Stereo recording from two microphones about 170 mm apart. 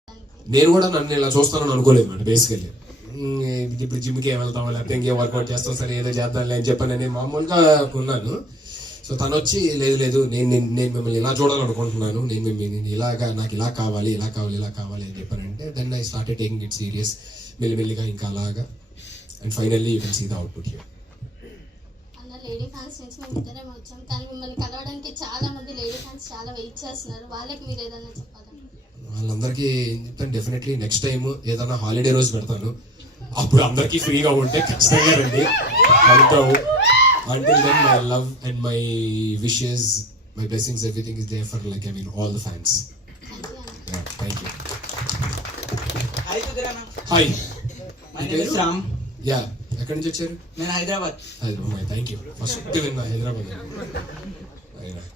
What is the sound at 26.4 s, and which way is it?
A man's voice, 25° right (ahead or behind).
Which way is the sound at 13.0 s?
25° right (ahead or behind).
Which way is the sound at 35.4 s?
90° left.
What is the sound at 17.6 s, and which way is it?
A man's voice, 25° right (ahead or behind).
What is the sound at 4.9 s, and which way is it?
A man's voice, 25° right (ahead or behind).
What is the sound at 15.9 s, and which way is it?
A man's voice, 25° right (ahead or behind).